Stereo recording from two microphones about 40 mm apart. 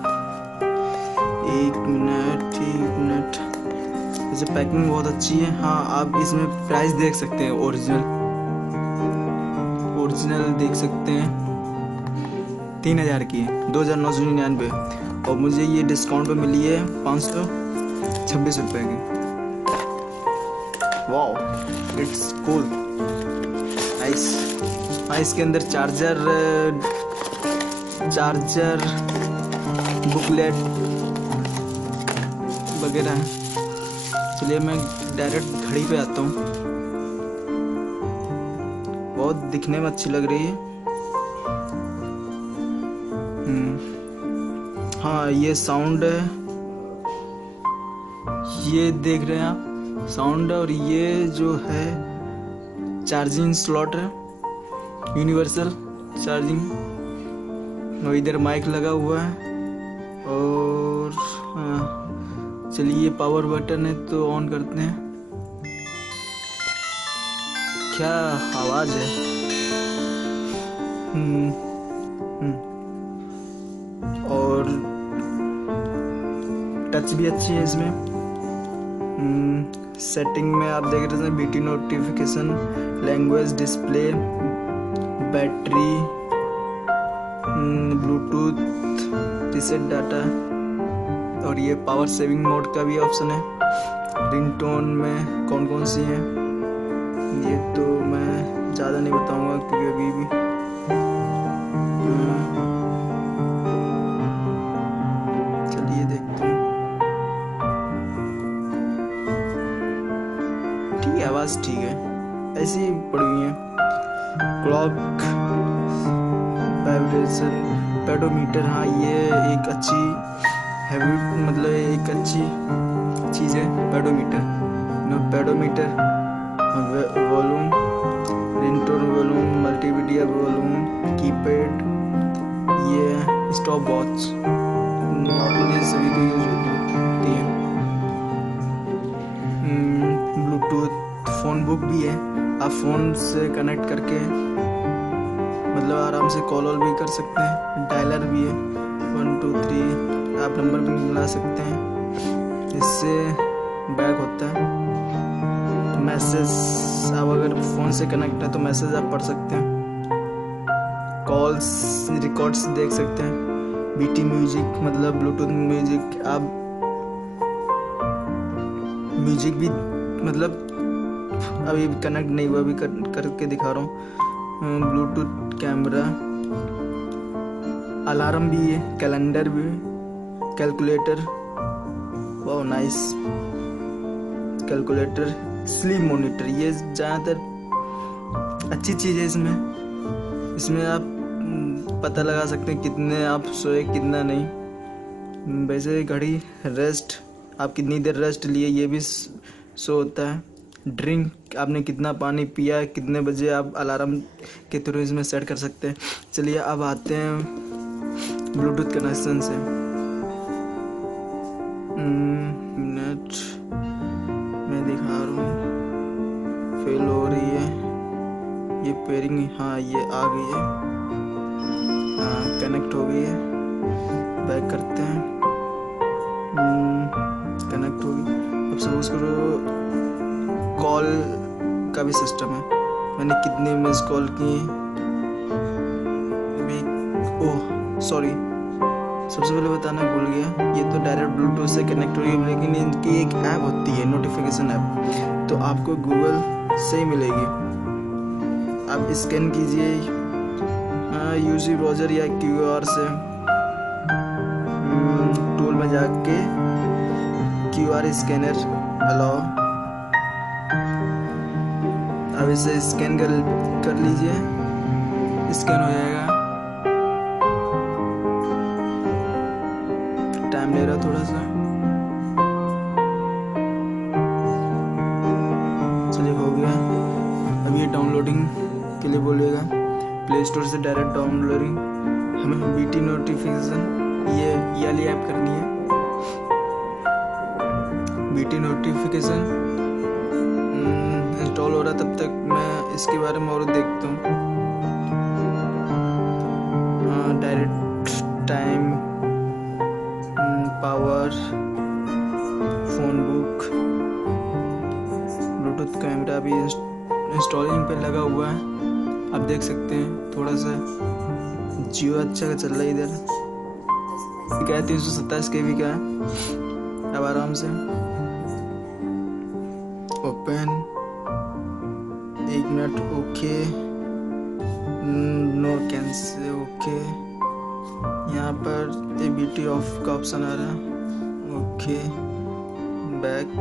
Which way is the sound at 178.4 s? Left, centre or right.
Left.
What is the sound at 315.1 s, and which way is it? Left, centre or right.
Speech, centre.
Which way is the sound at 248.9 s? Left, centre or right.
Centre.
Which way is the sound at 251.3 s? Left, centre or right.
Centre.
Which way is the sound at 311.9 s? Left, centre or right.
Centre.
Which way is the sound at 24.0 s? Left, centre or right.
Centre.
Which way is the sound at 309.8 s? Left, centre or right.
Centre.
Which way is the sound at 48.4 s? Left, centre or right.
Right.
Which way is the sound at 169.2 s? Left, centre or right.
Centre.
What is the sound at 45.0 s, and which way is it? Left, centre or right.
Music, centre.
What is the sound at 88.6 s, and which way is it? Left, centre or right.
Music, centre.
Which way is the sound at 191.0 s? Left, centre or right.
Centre.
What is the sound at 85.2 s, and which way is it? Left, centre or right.
Speech, centre.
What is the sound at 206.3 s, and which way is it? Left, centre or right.
Speech, centre.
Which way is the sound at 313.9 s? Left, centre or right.
Centre.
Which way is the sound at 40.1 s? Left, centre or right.
Centre.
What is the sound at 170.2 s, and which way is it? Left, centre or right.
Speech, centre.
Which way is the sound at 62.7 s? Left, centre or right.
Right.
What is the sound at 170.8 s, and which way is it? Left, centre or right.
Music, centre.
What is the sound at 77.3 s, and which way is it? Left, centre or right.
Speech, left.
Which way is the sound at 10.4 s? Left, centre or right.
Centre.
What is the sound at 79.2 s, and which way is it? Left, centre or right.
Speech, centre.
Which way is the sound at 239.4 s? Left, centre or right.
Centre.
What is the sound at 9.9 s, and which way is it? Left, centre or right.
Music, centre.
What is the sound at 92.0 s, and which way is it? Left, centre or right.
Speech, centre.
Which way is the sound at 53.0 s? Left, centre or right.
Centre.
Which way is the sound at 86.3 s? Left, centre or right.
Centre.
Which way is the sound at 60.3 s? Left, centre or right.
Right.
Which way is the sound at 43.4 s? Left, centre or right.
Centre.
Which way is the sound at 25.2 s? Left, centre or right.
Centre.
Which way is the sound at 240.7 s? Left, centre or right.
Right.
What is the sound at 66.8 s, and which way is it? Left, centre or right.
Music, centre.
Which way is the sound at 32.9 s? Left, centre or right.
Centre.